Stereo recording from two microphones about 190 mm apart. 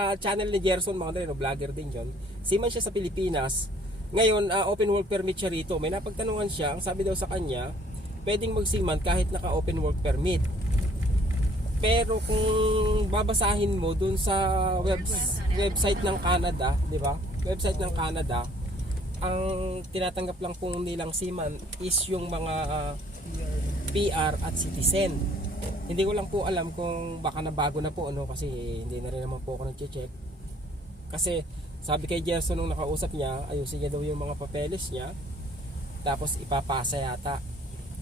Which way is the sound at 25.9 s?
25° right (ahead or behind).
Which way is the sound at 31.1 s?
25° right (ahead or behind).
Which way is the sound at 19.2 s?
30° right (ahead or behind).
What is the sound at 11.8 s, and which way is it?
Speech, 25° right (ahead or behind).